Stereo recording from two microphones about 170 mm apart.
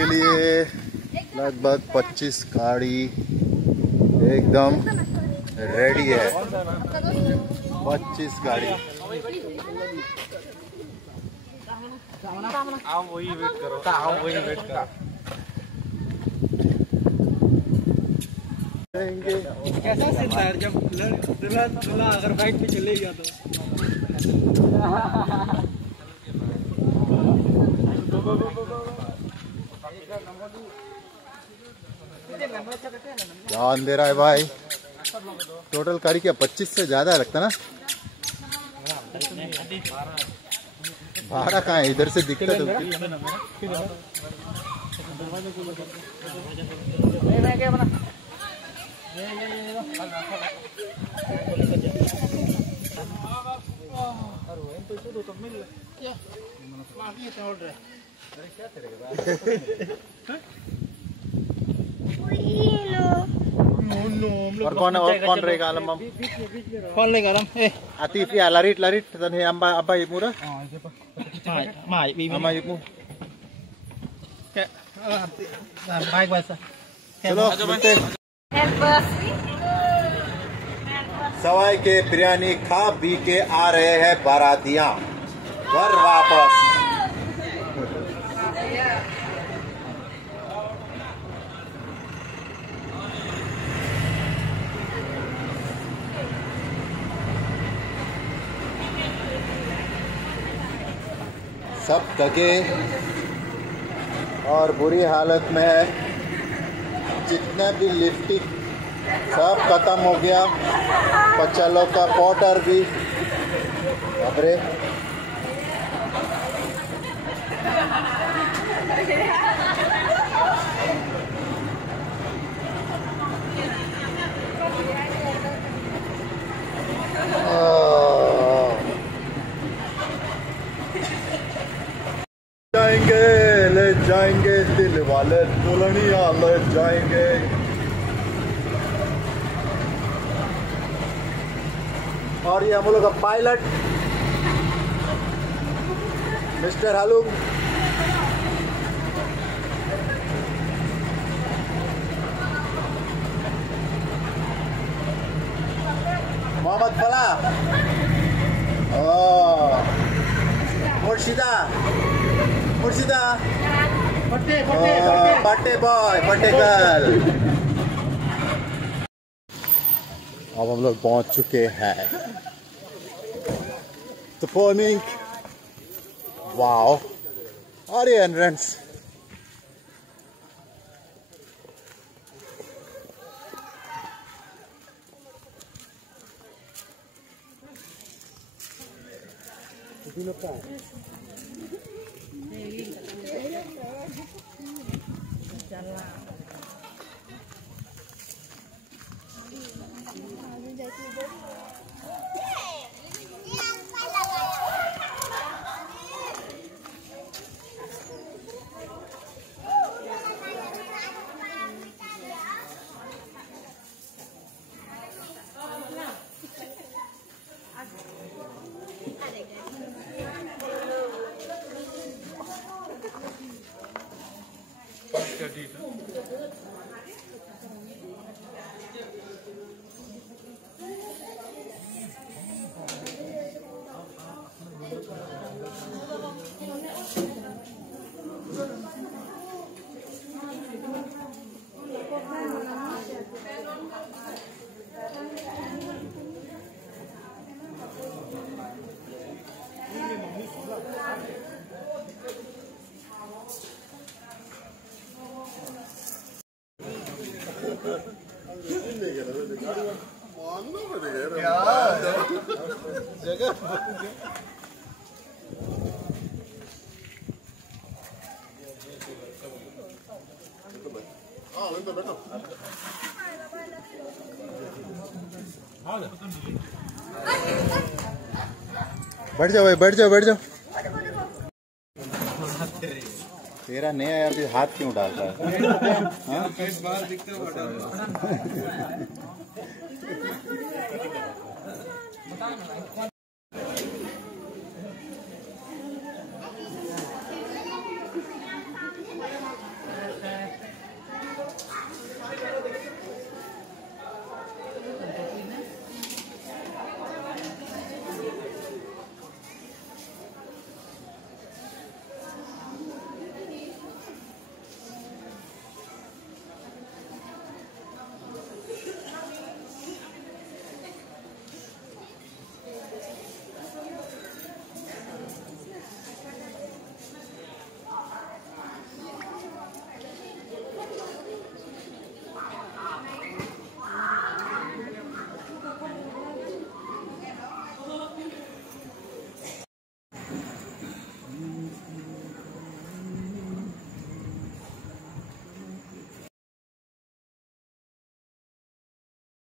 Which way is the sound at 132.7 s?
15° left (ahead or behind).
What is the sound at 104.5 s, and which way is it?
Speech, 15° left (ahead or behind).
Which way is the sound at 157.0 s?
20° left (ahead or behind).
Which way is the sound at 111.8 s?
25° left (ahead or behind).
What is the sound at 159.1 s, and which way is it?
Speech, 20° left (ahead or behind).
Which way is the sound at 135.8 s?
20° left (ahead or behind).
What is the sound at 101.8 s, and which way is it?
Speech, 35° left (ahead or behind).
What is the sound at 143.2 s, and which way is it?
Speech, 10° left (ahead or behind).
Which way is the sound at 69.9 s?
10° left (ahead or behind).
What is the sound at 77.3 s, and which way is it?
Speech, centre (ahead or behind).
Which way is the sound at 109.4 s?
20° left (ahead or behind).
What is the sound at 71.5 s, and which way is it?
Speech, 50° left (ahead or behind).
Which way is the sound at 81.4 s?
10° left (ahead or behind).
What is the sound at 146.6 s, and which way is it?
Speech, 15° left (ahead or behind).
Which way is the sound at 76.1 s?
40° right (ahead or behind).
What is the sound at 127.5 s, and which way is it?
Wail, 20° left (ahead or behind).